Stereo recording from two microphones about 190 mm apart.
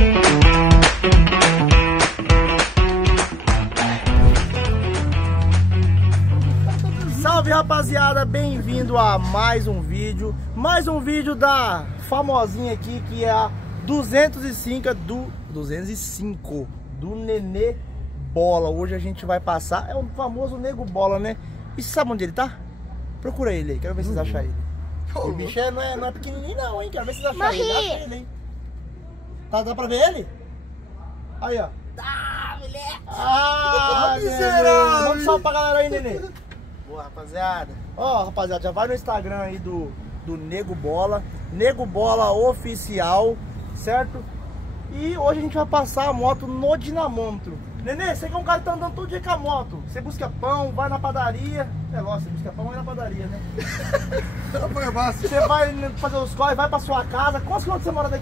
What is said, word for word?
Salve, rapaziada, bem-vindo a mais um vídeo, mais um vídeo da famosinha aqui, que é a duzentos e cinco do duzentos e cinco do Nenê Bola. Hoje a gente vai passar, é o famoso Nego Bola, né? E sabe onde ele tá? Procura ele aí, quero ver se vocês uhum. acham ele. O bicho é, não, é, não é pequenininho não, hein? Quero ver se vocês acham ele. Acha ele, hein? Tá, dá pra ver ele? Aí, ó. Ah, moleque! Ah, miserável! Vamos salve pra galera aí, Nenê. Boa, rapaziada. Ó, rapaziada, já vai no Instagram aí do, do Nego Bola. Nego Bola Oficial, certo? E hoje a gente vai passar a moto no dinamômetro. Nenê, você que é um cara que tá andando todo dia com a moto. Você busca pão, vai na padaria. É lógico, você busca pão, vai na padaria, né? Você vai fazer os corre, vai pra sua casa. Quantos quilômetros você mora daqui?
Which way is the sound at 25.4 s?
25° right (ahead or behind).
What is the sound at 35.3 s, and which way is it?
Speech, 30° right (ahead or behind).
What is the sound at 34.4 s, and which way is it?
Speech, 15° right (ahead or behind).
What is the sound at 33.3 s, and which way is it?
Speech, 30° right (ahead or behind).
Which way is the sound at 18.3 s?
10° left (ahead or behind).